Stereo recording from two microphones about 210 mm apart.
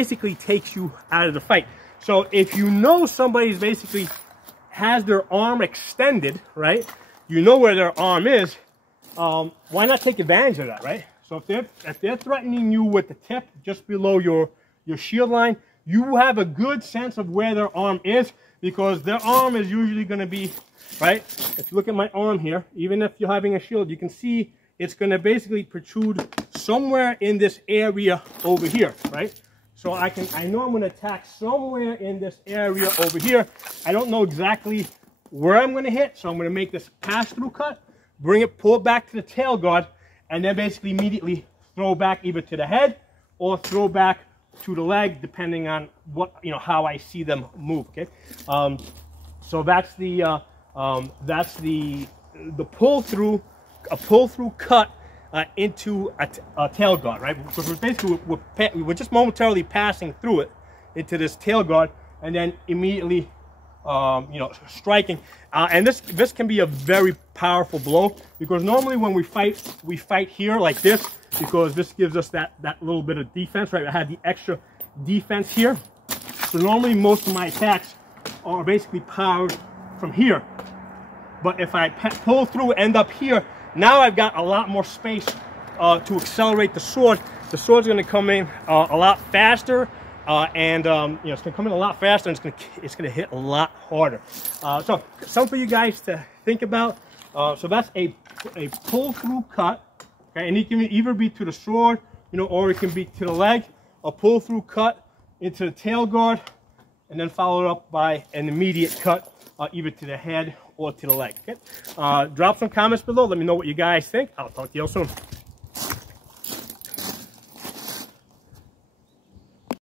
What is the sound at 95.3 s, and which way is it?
Speech, 15° right (ahead or behind).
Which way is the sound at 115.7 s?
15° right (ahead or behind).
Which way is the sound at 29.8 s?
15° left (ahead or behind).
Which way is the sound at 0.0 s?
10° right (ahead or behind).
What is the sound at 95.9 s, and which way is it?
Speech, 5° right (ahead or behind).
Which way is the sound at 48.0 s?
Centre (ahead or behind).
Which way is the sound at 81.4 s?
Centre (ahead or behind).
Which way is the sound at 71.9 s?
5° right (ahead or behind).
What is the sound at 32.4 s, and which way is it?
Speech, 5° left (ahead or behind).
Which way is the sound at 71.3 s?
10° left (ahead or behind).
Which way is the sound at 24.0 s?
5° right (ahead or behind).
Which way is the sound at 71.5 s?
5° right (ahead or behind).